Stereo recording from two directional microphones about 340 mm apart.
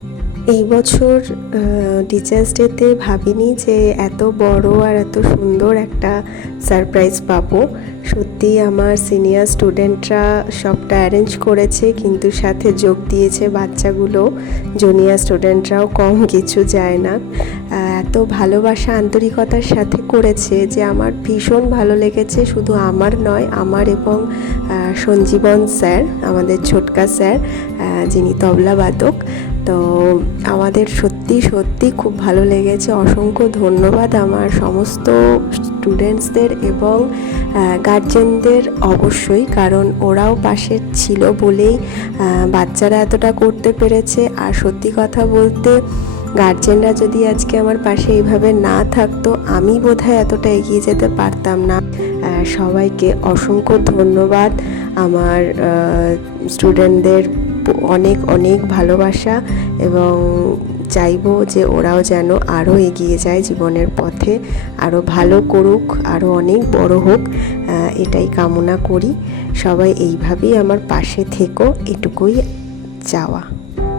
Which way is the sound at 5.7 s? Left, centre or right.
Left.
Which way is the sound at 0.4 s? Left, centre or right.
Left.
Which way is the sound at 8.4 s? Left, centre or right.
Left.